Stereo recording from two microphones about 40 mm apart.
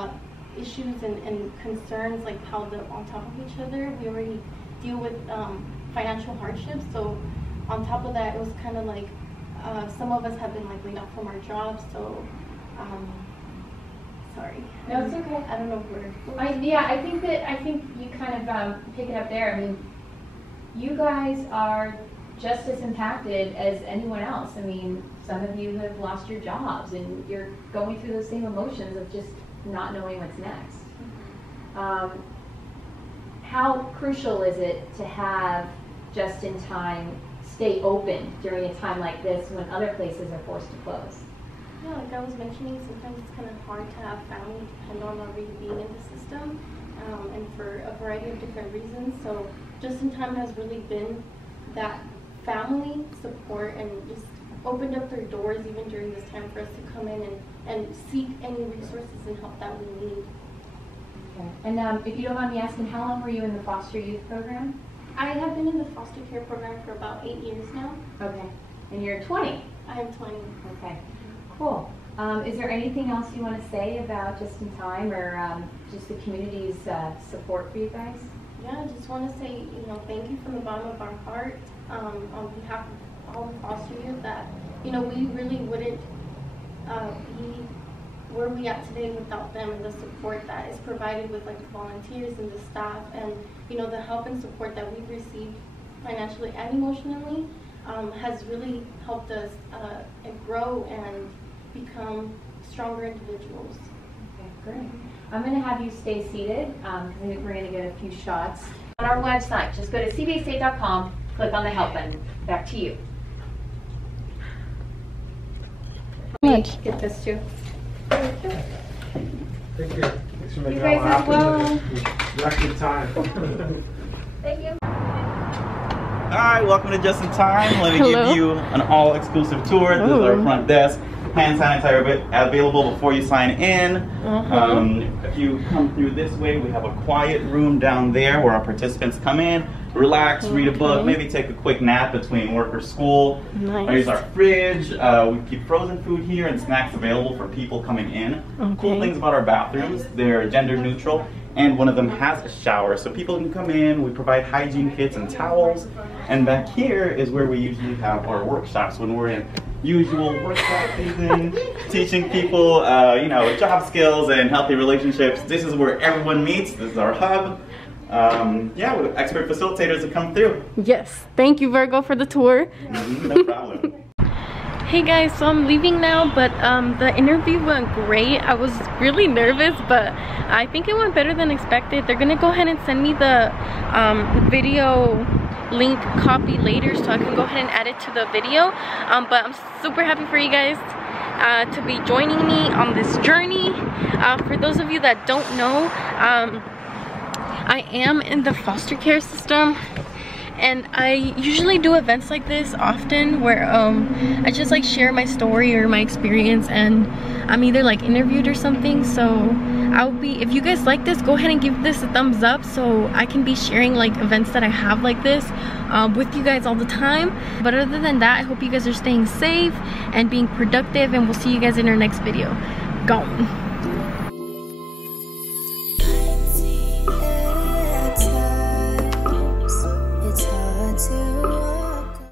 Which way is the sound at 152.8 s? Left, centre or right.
Centre.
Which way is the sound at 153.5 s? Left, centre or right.
Centre.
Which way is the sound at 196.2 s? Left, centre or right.
Centre.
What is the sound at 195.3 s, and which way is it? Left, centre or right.
Speech, left.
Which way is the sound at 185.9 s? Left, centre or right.
Centre.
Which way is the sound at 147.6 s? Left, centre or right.
Centre.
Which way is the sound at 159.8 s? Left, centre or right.
Centre.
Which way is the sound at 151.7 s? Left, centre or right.
Right.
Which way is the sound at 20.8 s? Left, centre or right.
Centre.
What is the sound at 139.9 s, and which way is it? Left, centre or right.
Speech, right.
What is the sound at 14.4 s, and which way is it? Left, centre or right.
A woman's voice, centre.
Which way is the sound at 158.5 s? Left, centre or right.
Centre.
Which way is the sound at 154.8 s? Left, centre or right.
Centre.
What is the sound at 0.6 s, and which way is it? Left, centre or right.
A woman's voice, centre.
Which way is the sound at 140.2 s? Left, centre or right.
Centre.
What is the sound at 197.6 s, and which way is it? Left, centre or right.
A woman's voice, centre.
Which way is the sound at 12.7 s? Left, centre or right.
Centre.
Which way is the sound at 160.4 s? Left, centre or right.
Centre.